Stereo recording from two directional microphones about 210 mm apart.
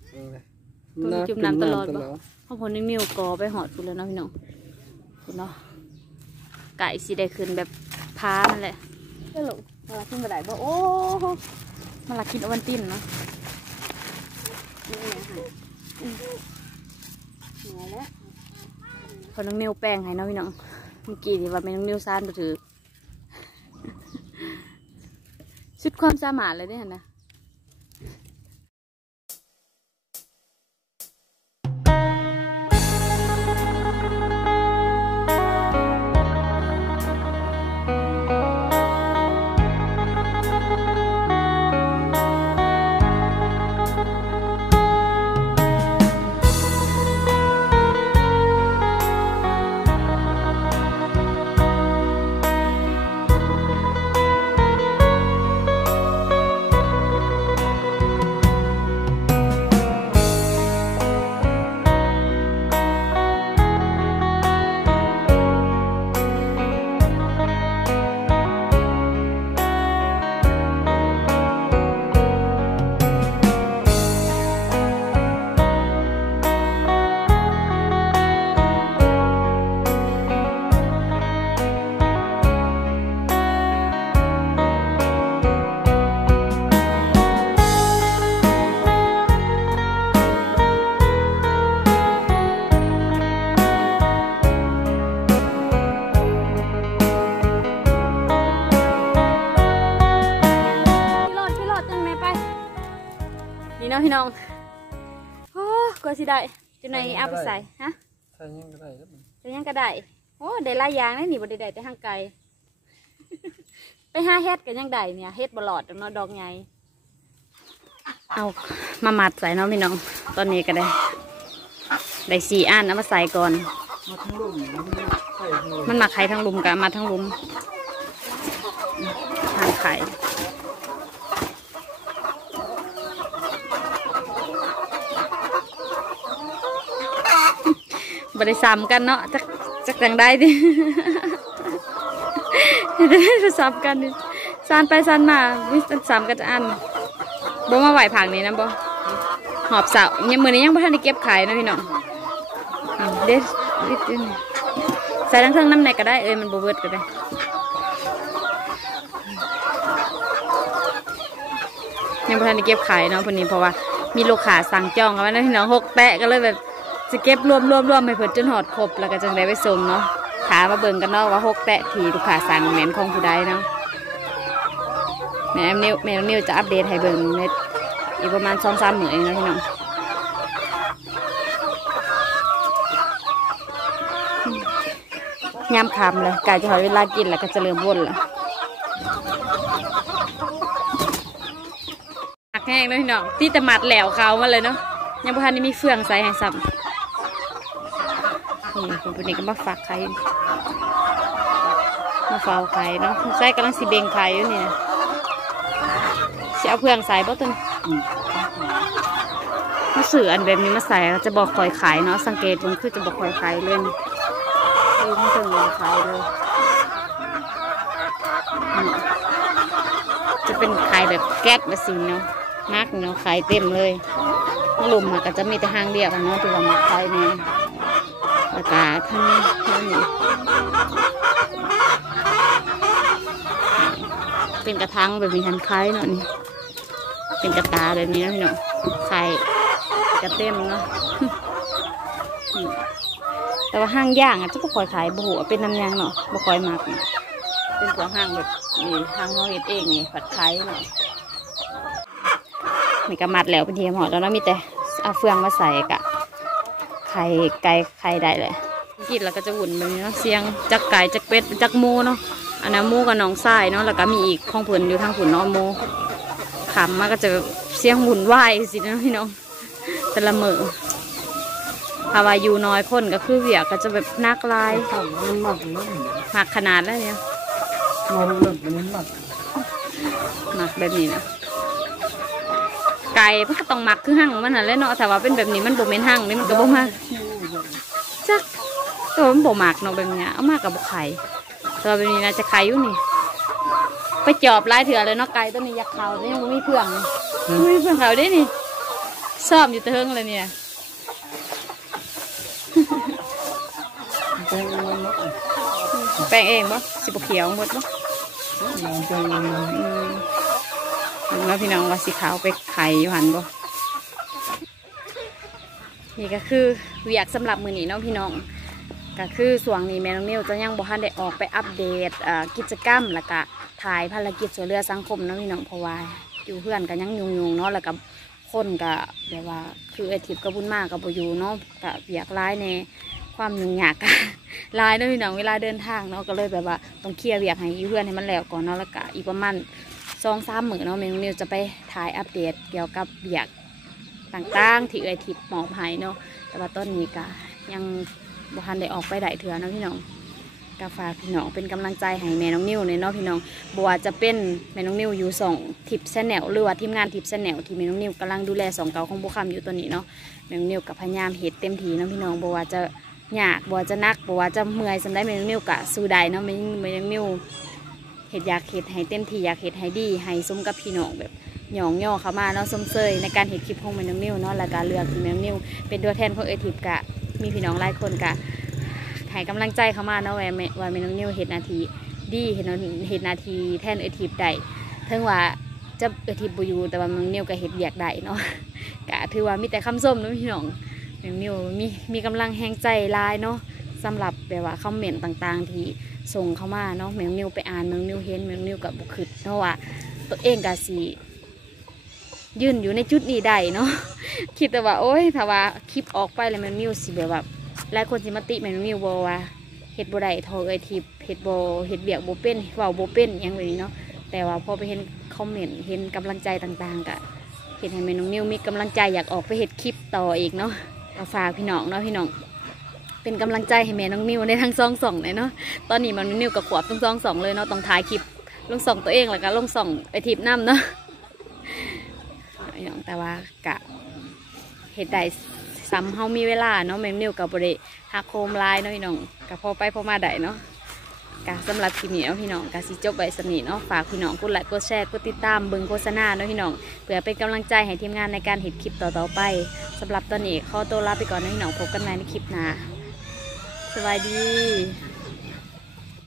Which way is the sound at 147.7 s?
Centre (ahead or behind).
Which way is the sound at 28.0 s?
15° right (ahead or behind).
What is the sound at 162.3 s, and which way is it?
Speech, 5° right (ahead or behind).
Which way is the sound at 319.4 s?
5° right (ahead or behind).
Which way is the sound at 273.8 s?
5° right (ahead or behind).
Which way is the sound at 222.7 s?
Centre (ahead or behind).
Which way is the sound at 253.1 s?
5° right (ahead or behind).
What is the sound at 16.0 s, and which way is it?
Speech, 10° left (ahead or behind).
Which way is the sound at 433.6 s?
5° right (ahead or behind).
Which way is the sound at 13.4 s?
10° left (ahead or behind).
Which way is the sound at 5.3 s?
Centre (ahead or behind).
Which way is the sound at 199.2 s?
5° right (ahead or behind).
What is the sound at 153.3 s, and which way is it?
Speech, 5° right (ahead or behind).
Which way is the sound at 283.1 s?
5° right (ahead or behind).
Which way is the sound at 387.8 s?
5° right (ahead or behind).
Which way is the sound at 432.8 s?
5° right (ahead or behind).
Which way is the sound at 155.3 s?
10° right (ahead or behind).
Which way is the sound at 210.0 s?
5° left (ahead or behind).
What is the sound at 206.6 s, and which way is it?
Speech, centre (ahead or behind).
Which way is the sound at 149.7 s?
5° right (ahead or behind).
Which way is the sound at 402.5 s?
5° right (ahead or behind).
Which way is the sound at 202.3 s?
Centre (ahead or behind).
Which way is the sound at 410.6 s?
5° right (ahead or behind).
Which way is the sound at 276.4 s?
Centre (ahead or behind).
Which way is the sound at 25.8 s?
15° left (ahead or behind).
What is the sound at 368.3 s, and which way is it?
Speech, centre (ahead or behind).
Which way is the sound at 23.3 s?
15° left (ahead or behind).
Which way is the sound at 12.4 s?
10° right (ahead or behind).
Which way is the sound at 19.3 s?
15° left (ahead or behind).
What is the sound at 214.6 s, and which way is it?
Chicken, 25° left (ahead or behind).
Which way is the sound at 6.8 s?
Centre (ahead or behind).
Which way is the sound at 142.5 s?
5° right (ahead or behind).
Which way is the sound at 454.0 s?
Centre (ahead or behind).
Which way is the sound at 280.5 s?
Centre (ahead or behind).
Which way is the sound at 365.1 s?
5° right (ahead or behind).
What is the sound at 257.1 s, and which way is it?
Speech, 5° right (ahead or behind).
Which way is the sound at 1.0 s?
5° left (ahead or behind).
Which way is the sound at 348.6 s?
Centre (ahead or behind).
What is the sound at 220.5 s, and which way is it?
Speech, 5° right (ahead or behind).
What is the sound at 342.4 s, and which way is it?
Speech, centre (ahead or behind).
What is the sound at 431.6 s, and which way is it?
Bird, 5° right (ahead or behind).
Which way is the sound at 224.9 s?
Centre (ahead or behind).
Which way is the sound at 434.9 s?
5° right (ahead or behind).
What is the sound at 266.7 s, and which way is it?
Speech, centre (ahead or behind).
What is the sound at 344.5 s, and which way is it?
Speech, centre (ahead or behind).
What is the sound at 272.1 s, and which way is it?
Speech, 5° right (ahead or behind).